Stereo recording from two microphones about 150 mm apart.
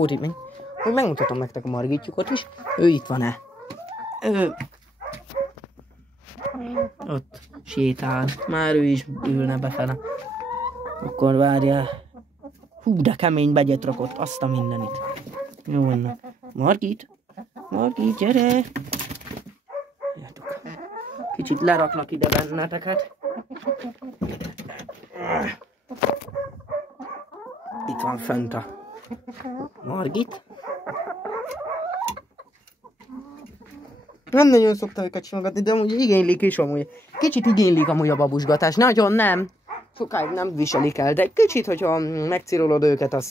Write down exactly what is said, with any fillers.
Úgy meg, hogy megmutatom nektek a margittyukat is. Ő itt van-e? Ő... Ott sétál. Már ő is ülne befele. Akkor várjál. Hú, de kemény begyet rakott, azt a mindenit. Jó van. Margit? Margit, gyere! Kicsit leraklak ide benneteket. Itt van fönt a Margit. Nem nagyon szokta őket simogatni, de amúgy igénylik is amúgy. Kicsit igénylik amúgy a babusgatás. Nagyon nem. Sokáig nem viselik el, de kicsit, hogyha megcirolod őket, az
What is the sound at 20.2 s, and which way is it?
Dog, 20° right (ahead or behind).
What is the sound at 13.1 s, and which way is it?
Speech, 40° right (ahead or behind).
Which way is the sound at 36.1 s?
10° left (ahead or behind).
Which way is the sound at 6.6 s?
Centre (ahead or behind).